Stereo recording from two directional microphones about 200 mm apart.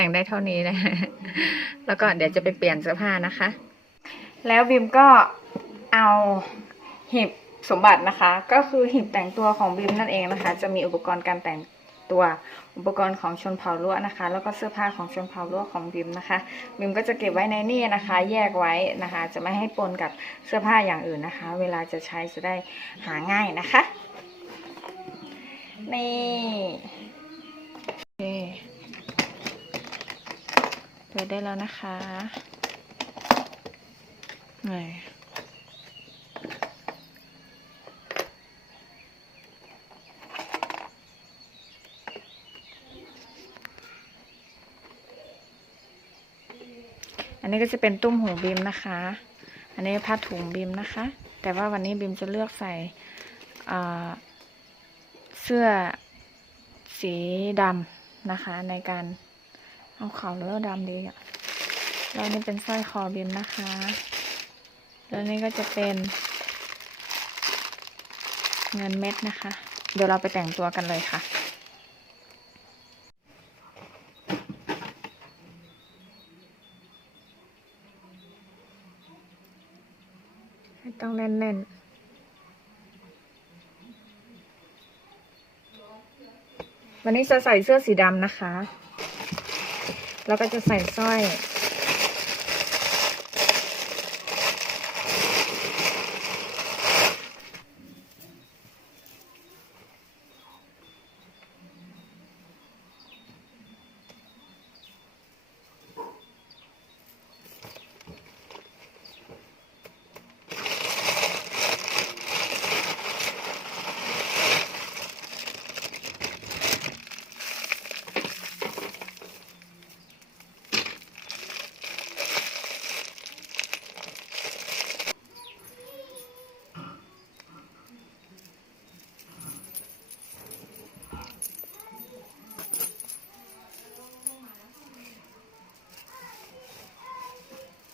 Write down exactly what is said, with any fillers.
แต่งได้เท่านี้นะแล้วก็เดี๋ยวจะไปเปลี่ยนเสื้อผ้านะคะแล้วบิมก็เอาหีบสมบัตินะคะก็คือหีบแต่งตัวของบิมนั่นเองนะคะจะมีอุปกรณ์การแต่งตัวอุปกรณ์ของชนเผ่าล้วนะคะแล้วก็เสื้อผ้าของชนเผ่าล้วของบิมนะคะบิมก็จะเก็บไว้ในนี่นะคะแยกไว้นะคะจะไม่ให้ปนกับเสื้อผ้าอย่างอื่นนะคะเวลาจะใช้จะได้หาง่ายนะคะนี่เปิดได้แล้วนะคะนี่อันนี้ก็จะเป็นตุ้มหูบิมนะคะอันนี้ผ้าถุงบิมนะคะแต่ว่าวันนี้บิมจะเลือกใส่เสื้อสีดำนะคะในการเอาขาวแล้วดำดีอ่ะแล้วนี่เป็นสร้อยคอบิมนะคะแล้วนี่ก็จะเป็นเงินเม็ดนะคะเดี๋ยวเราไปแต่งตัวกันเลยค่ะต้องแน่นๆวันนี้จะใส่เสื้อสีดำนะคะแล้วก็จะใส่สร้อย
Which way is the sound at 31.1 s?
5° right (ahead or behind).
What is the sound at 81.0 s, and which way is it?
Speech, 5° right (ahead or behind).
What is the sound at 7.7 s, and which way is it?
Speech, 5° left (ahead or behind).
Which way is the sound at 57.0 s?
5° right (ahead or behind).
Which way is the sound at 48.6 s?
5° right (ahead or behind).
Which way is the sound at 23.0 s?
Centre (ahead or behind).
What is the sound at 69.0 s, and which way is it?
Speech, 15° right (ahead or behind).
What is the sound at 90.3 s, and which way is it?
Speech, centre (ahead or behind).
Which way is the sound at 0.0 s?
5° right (ahead or behind).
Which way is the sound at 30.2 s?
15° left (ahead or behind).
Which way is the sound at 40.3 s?
5° left (ahead or behind).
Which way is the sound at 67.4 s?
15° right (ahead or behind).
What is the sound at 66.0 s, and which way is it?
Crushing, 15° right (ahead or behind).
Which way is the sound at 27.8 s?
Centre (ahead or behind).